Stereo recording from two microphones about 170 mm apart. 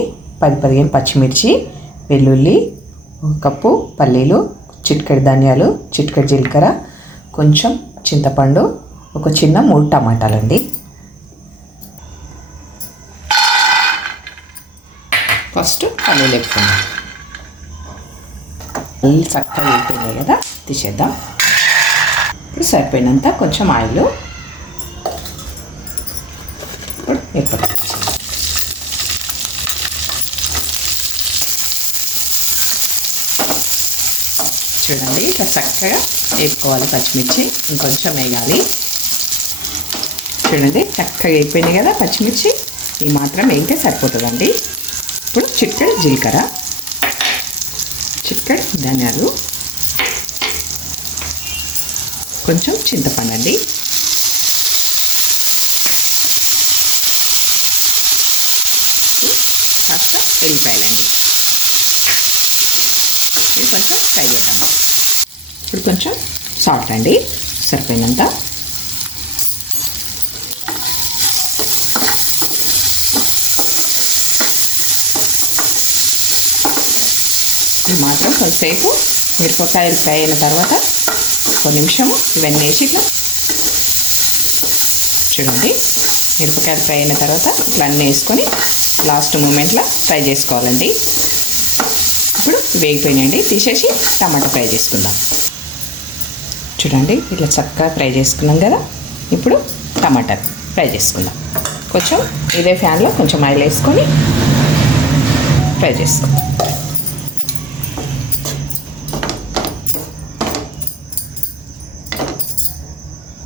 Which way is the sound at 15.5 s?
40° left (ahead or behind).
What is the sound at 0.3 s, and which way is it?
Speech, 15° left (ahead or behind).